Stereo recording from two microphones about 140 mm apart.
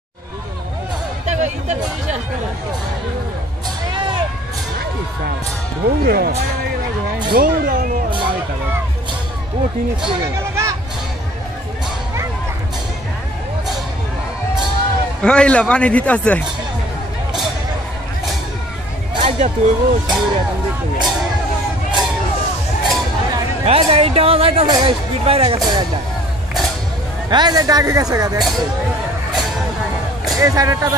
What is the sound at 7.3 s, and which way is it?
Speech, 85° right.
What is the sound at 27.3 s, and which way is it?
Speech, 30° right (ahead or behind).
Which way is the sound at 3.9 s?
35° right (ahead or behind).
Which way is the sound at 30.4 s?
25° right (ahead or behind).